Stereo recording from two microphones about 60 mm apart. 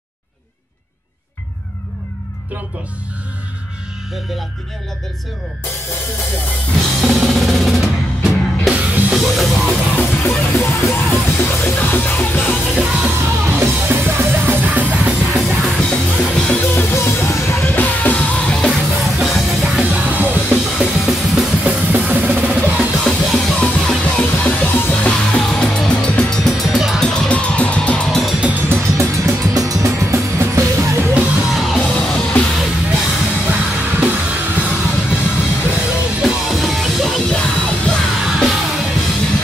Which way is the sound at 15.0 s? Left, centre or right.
Centre.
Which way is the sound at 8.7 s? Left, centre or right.
Right.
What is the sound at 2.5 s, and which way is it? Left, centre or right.
Speech, right.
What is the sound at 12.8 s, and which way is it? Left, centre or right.
Music, centre.